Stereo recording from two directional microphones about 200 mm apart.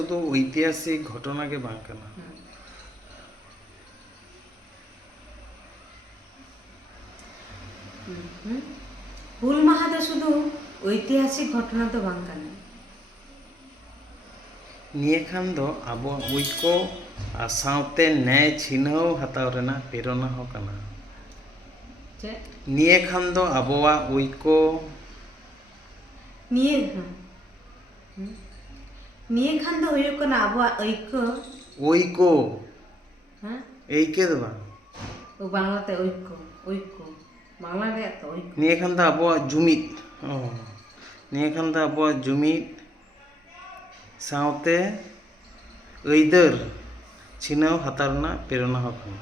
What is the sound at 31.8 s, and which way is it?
Speech, 20° right (ahead or behind).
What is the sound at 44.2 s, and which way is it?
Speech, 15° right (ahead or behind).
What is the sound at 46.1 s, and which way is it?
Speech, 15° right (ahead or behind).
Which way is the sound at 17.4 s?
15° right (ahead or behind).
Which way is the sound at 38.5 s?
15° right (ahead or behind).